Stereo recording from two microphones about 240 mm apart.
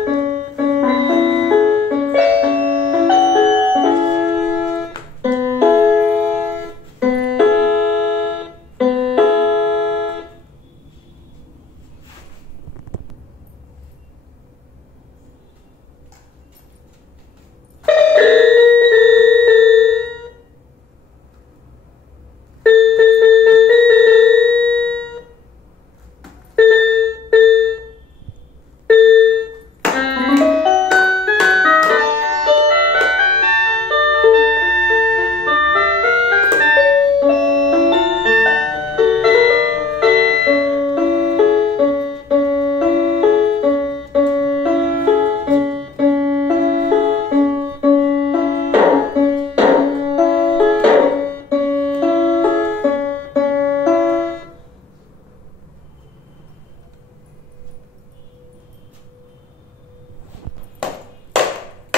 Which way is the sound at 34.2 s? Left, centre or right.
Centre.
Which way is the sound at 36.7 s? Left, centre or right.
Centre.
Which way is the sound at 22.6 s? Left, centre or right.
Centre.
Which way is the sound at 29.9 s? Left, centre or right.
Centre.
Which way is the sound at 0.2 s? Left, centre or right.
Right.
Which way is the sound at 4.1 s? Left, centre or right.
Centre.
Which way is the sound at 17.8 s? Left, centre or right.
Centre.